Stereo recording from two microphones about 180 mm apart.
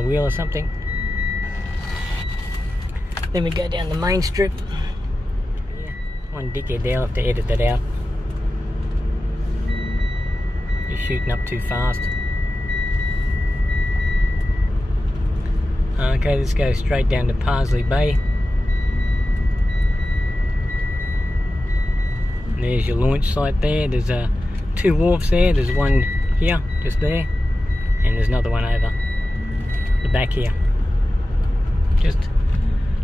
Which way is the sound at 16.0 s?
5° right (ahead or behind).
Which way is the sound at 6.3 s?
10° right (ahead or behind).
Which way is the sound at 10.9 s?
10° right (ahead or behind).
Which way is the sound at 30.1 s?
10° right (ahead or behind).